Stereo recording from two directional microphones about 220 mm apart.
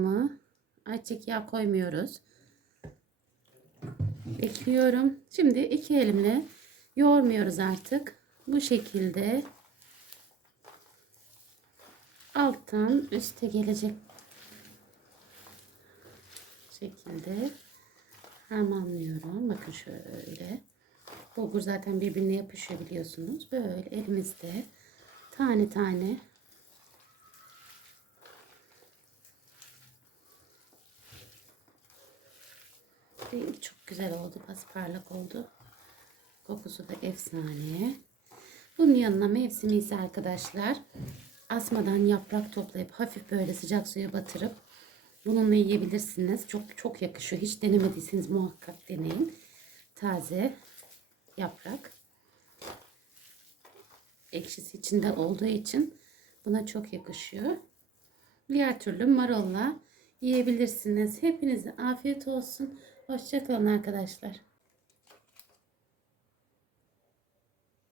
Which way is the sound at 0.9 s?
55° right (ahead or behind).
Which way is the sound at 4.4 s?
60° right (ahead or behind).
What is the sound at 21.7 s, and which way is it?
A woman's voice, 50° right (ahead or behind).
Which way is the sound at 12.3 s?
50° right (ahead or behind).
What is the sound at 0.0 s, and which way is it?
Speech, 40° right (ahead or behind).